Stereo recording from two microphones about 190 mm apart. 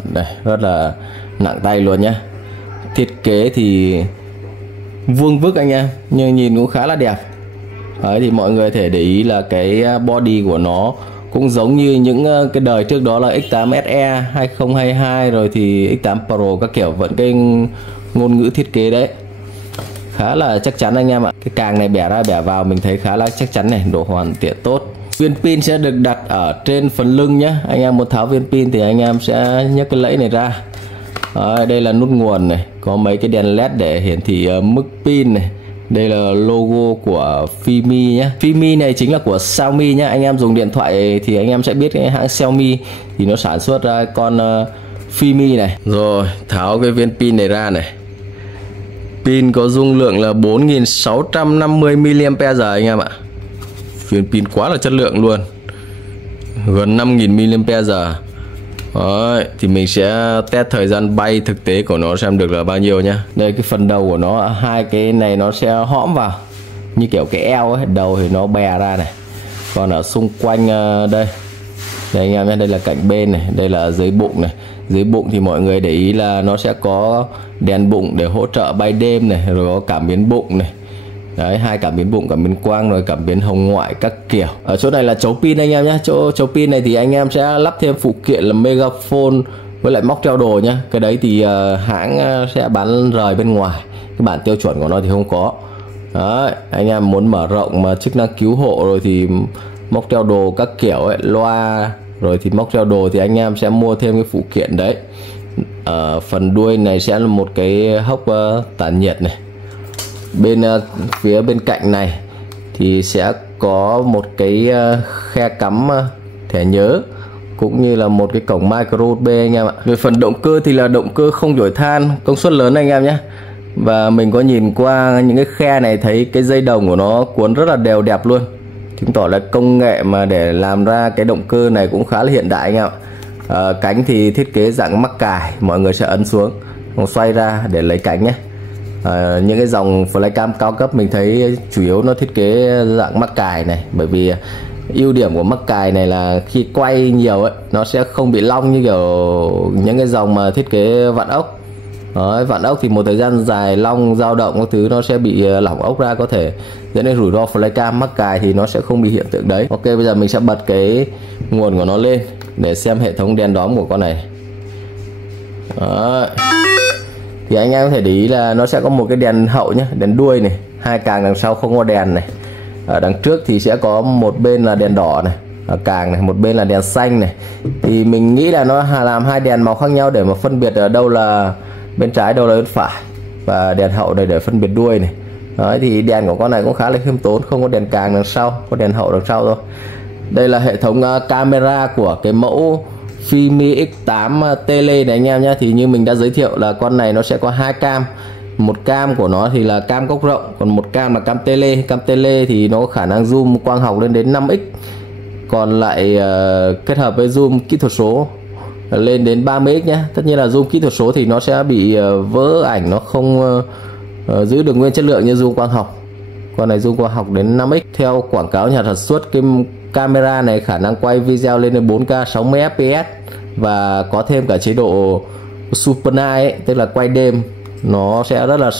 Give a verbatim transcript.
đây rất là nặng tay luôn nhé. Thiết kế thì vuông vức anh em, nhưng nhìn cũng khá là đẹp. Đấy, thì mọi người thể để ý là cái body của nó cũng giống như những cái đời trước đó là X tám S E hai không hai hai rồi thì X tám Pro các kiểu, vẫn cái ngôn ngữ thiết kế đấy khá là chắc chắn anh em ạ. Cái càng này bẻ ra bẻ vào mình thấy khá là chắc chắn này, độ hoàn tiện tốt. Viên pin sẽ được đặt ở trên phần lưng nhé. Anh em muốn tháo viên pin thì anh em sẽ nhấc cái lẫy này ra. Đấy, đây là nút nguồn này, có mấy cái đèn led để hiển thị uh, mức pin này. Đây là logo của Fimi nhé. Fimi này chính là của Xiaomi nhé. Anh em dùng điện thoại thì anh em sẽ biết cái hãng Xiaomi thì nó sản xuất ra con uh, Fimi này. Rồi tháo cái viên pin này ra này. Pin có dung lượng là bốn nghìn sáu trăm năm mươi mi-li-am-pe giờ anh em ạ. Viên pin quá là chất lượng luôn, gần năm nghìn mi-li-am-pe giờ. Đấy, thì mình sẽ test thời gian bay thực tế của nó xem được là bao nhiêu nhá. Đây cái phần đầu của nó, hai cái này nó sẽ hõm vào như kiểu cái eo ấy, đầu thì nó bè ra này. Còn ở xung quanh đây, đây anh em nhé, đây là cạnh bên này, đây là dưới bụng này. Dưới bụng thì mọi người để ý là nó sẽ có đèn bụng để hỗ trợ bay đêm này, rồi có cảm biến bụng này. Đấy, hai cảm biến bụng, cảm biến quang, rồi cảm biến hồng ngoại các kiểu. Ở chỗ này là chấu pin anh em nhé. Chỗ chấu pin này thì anh em sẽ lắp thêm phụ kiện là megaphone với lại móc treo đồ nhá. Cái đấy thì uh, hãng sẽ bán rời bên ngoài, cái bản tiêu chuẩn của nó thì không có. Đấy, anh em muốn mở rộng mà chức năng cứu hộ rồi thì móc treo đồ các kiểu ấy, loa rồi thì móc treo đồ thì anh em sẽ mua thêm cái phụ kiện đấy. Ở phần đuôi này sẽ là một cái hốc uh, tản nhiệt này. Bên uh, phía bên cạnh này thì sẽ có một cái uh, khe cắm uh, thẻ nhớ cũng như là một cái cổng micro u ét bê anh em ạ. Về phần động cơ thì là động cơ không dổi than, công suất lớn anh em nhé. Và mình có nhìn qua những cái khe này thấy cái dây đồng của nó cuốn rất là đều đẹp luôn, chứng tỏ là công nghệ mà để làm ra cái động cơ này cũng khá là hiện đại anh em ạ. À, cánh thì thiết kế dạng mắc cài, mọi người sẽ ấn xuống xoay ra để lấy cánh nhé. À, những cái dòng flycam cao cấp mình thấy chủ yếu nó thiết kế dạng mắc cài này, bởi vì ưu điểm của mắc cài này là khi quay nhiều ấy nó sẽ không bị long như kiểu những cái dòng mà thiết kế vặn ốc. Đấy, vặn ốc thì một thời gian dài long dao động các thứ nó sẽ bị lỏng ốc ra, có thể dẫn đến rủi ro flycam. Mắc cài thì nó sẽ không bị hiện tượng đấy. Ok, bây giờ mình sẽ bật cái nguồn của nó lên để xem hệ thống đèn đóm của con này. Đấy. Thì anh em có thể để ý là nó sẽ có một cái đèn hậu nhé, đèn đuôi này, hai càng đằng sau không có đèn này. Ở đằng trước thì sẽ có một bên là đèn đỏ này, ở càng này, một bên là đèn xanh này. Thì mình nghĩ là nó làm hai đèn màu khác nhau để mà phân biệt ở đâu là bên trái đâu là bên phải, và đèn hậu này để phân biệt đuôi này. Đấy, thì đèn của con này cũng khá là khiêm tốn, không có đèn càng đằng sau, có đèn hậu đằng sau thôi. Đây là hệ thống uh, camera của cái mẫu Fimi X tám Tele này anh em nhé. Thì như mình đã giới thiệu là con này nó sẽ có hai cam. Một cam của nó thì là cam góc rộng, còn một cam là cam tele. Cam tele thì nó có khả năng zoom quang học lên đến năm x, còn lại uh, kết hợp với zoom kỹ thuật số lên đến ba mươi x nhé. Tất nhiên là zoom kỹ thuật số thì nó sẽ bị uh, vỡ ảnh, nó không uh, uh, giữ được nguyên chất lượng như zoom quang học. Con này zoom quang học đến năm x. Theo quảng cáo nhà sản xuất, cái camera này khả năng quay video lên đến bốn K sáu mươi F P S và có thêm cả chế độ Super Night ấy, tức là quay đêm nó sẽ rất là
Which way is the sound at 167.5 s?
20° right (ahead or behind).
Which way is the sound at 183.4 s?
15° right (ahead or behind).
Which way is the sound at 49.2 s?
5° right (ahead or behind).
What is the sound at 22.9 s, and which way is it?
Speech, 35° right (ahead or behind).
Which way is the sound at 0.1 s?
25° right (ahead or behind).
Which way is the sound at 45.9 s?
10° right (ahead or behind).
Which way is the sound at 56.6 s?
5° right (ahead or behind).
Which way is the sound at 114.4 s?
20° right (ahead or behind).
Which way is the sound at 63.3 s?
35° right (ahead or behind).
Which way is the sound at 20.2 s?
30° right (ahead or behind).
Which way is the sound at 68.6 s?
40° right (ahead or behind).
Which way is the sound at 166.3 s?
10° left (ahead or behind).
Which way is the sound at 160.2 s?
20° right (ahead or behind).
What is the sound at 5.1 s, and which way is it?
Speech, 40° right (ahead or behind).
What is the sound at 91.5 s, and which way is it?
Speech, 30° right (ahead or behind).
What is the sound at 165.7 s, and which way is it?
Speech, 30° right (ahead or behind).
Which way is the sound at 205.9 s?
20° right (ahead or behind).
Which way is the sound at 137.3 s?
15° right (ahead or behind).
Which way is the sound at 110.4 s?
20° right (ahead or behind).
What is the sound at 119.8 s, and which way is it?
Speech, 5° right (ahead or behind).